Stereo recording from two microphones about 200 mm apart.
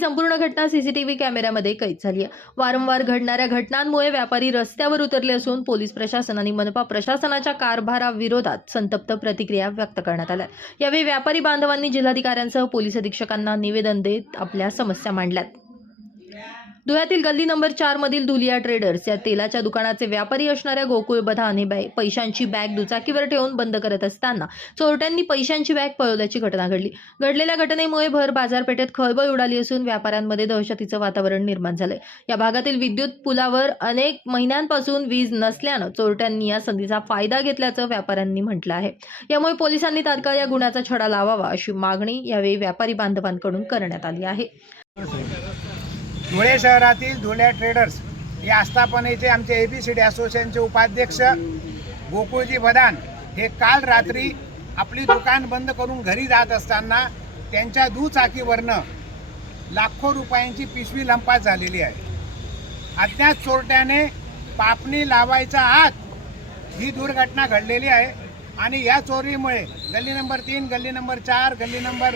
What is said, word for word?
संपूर्ण घटना सीसीटीव्ही कॅमेऱ्यामध्ये कैद झाली आहे। वारंवार घडणाऱ्या घटनांमुळे व्यापारी रस्त्यावर उतरले असून पोलीस प्रशासन आणि मनपा प्रशासनाच्या कारभाराविरोधात संतप्त प्रतिक्रिया व्यक्त करण्यात आल्या। यावेळी व्यापारी बांधवांनी जिल्हाधिकाऱ्यांसह पोलीस अधीक्षकांना निवेदन देत आपल्या समस्या मांडल्यात। धुळ्यातील गल्ली नंबर चार मधील धुलिया ट्रेडर्स या तेलाच्या दुकानाचे व्यापारी असणाऱ्या गोकुळ बधान हे पैशांची बॅग दुचाकीवर ठेवून बंद करत असताना चोरट्यांनी पैशांची बॅग पळवल्याची घटना घडली। घडलेल्या घटनेमुळे भर बाजारपेठेत खळबळ उडाली असून व्यापाऱ्यांमध्ये दहशतीचं वातावरण निर्माण झालंय। या भागातील विद्युत पुलावर अनेक महिन्यांपासून वीज नसल्यानं चोरट्यांनी या संधीचा फायदा घेतल्याचं व्यापाऱ्यांनी म्हटलं आहे। यामुळे पोलिसांनी तात्काळ या गुन्ह्याचा छडा लावावा अशी मागणी यावेळी व्यापारी बांधवांकडून करण्यात आली आहे। धुळे शहरातील धुळे ट्रेडर्स या आस्थापनेचे आमचे ए बी सी डी असोसिएशनचे उपाध्यक्ष गोकुळजी बधान हे काल रात्री आपली दुकान बंद करून घरी जात असताना त्यांच्या दुचाकीवरनं लाखो रुपयांची पिशवी लंपास झालेली आहे। अज्ञात चोरट्याने पापणी लावायच्या आत ही दुर्घटना घडलेली आहे आणि या चोरीमुळे गल्ली नंबर तीन, गल्ली नंबर चार, गल्ली नंबर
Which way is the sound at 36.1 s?
10° left (ahead or behind).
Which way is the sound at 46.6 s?
15° right (ahead or behind).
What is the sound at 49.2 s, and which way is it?
Speech, 15° right (ahead or behind).